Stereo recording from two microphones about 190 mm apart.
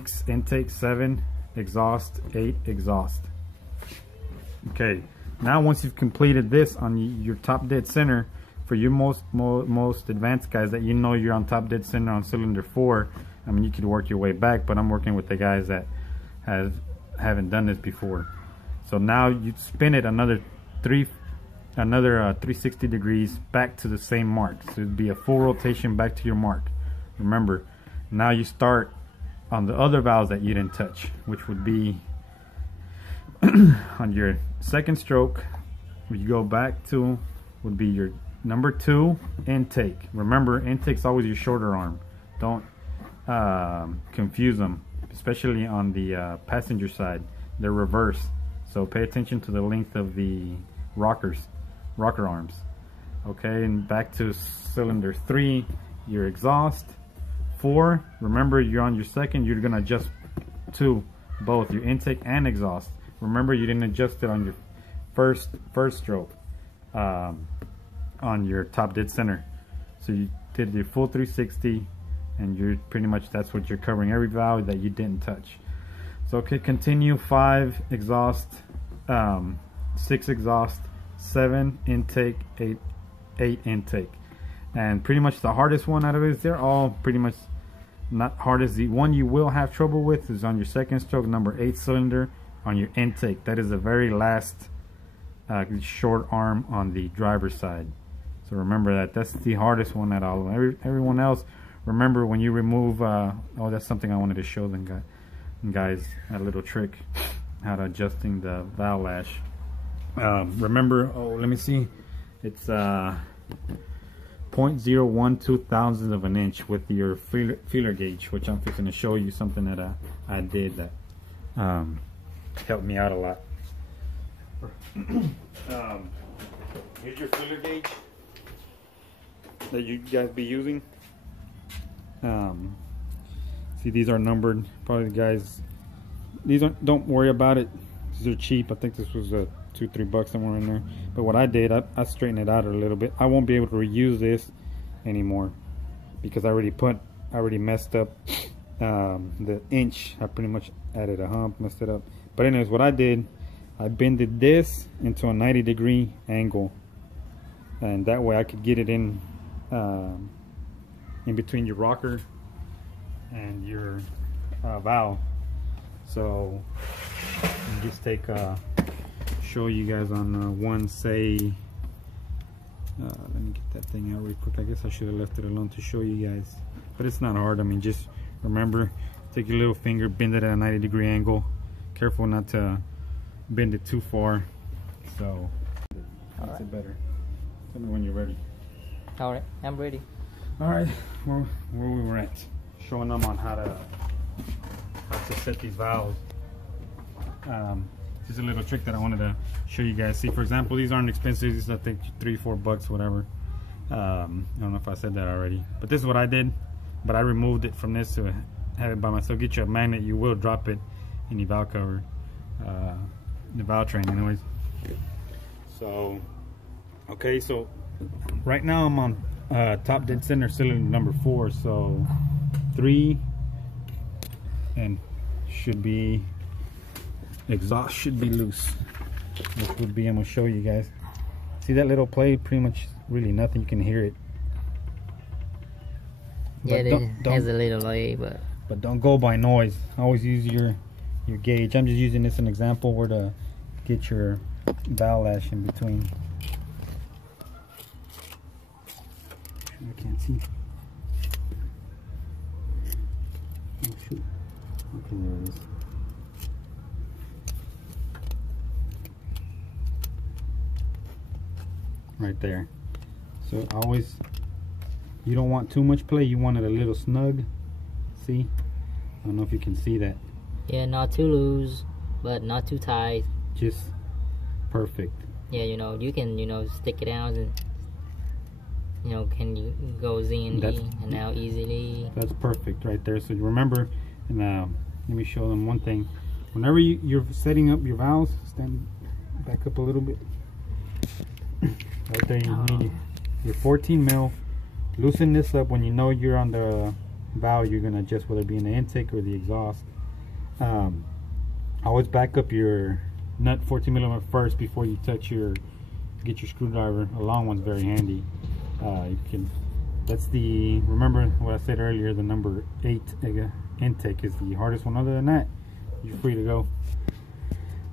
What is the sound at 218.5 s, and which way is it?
A man's voice, 40° left (ahead or behind).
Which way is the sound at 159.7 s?
35° left (ahead or behind).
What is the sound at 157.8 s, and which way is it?
Speech, 50° left (ahead or behind).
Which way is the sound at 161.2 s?
50° left (ahead or behind).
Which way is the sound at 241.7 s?
35° left (ahead or behind).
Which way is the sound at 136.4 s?
40° left (ahead or behind).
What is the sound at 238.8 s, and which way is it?
Speech, 35° left (ahead or behind).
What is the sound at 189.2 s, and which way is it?
Speech, 10° left (ahead or behind).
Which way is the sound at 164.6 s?
30° left (ahead or behind).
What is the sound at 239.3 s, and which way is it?
Speech, 55° left (ahead or behind).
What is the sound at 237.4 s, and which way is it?
Speech, 15° right (ahead or behind).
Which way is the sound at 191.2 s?
45° left (ahead or behind).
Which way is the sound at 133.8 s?
55° left (ahead or behind).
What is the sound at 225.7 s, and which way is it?
A man's voice, 40° left (ahead or behind).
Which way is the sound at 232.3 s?
65° left (ahead or behind).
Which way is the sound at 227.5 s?
35° left (ahead or behind).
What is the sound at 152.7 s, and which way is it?
Speech, 30° left (ahead or behind).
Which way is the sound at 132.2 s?
55° left (ahead or behind).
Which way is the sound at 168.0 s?
25° left (ahead or behind).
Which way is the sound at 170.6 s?
35° left (ahead or behind).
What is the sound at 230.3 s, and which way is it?
Speech, 45° left (ahead or behind).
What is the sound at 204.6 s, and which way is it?
A man's voice, 40° left (ahead or behind).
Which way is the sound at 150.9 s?
50° left (ahead or behind).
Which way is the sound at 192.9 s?
25° left (ahead or behind).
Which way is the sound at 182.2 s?
50° left (ahead or behind).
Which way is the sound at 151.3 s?
40° left (ahead or behind).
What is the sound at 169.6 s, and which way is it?
Speech, 30° left (ahead or behind).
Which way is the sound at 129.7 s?
55° left (ahead or behind).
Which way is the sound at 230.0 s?
35° left (ahead or behind).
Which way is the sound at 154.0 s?
75° left (ahead or behind).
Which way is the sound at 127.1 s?
35° left (ahead or behind).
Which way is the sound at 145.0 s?
50° left (ahead or behind).